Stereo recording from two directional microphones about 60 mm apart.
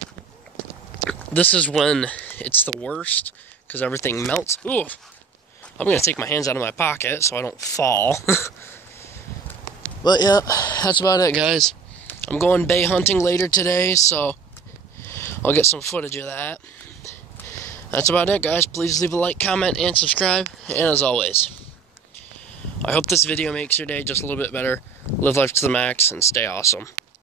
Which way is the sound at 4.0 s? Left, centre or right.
Left.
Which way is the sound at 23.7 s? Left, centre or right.
Left.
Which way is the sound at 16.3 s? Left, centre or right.
Left.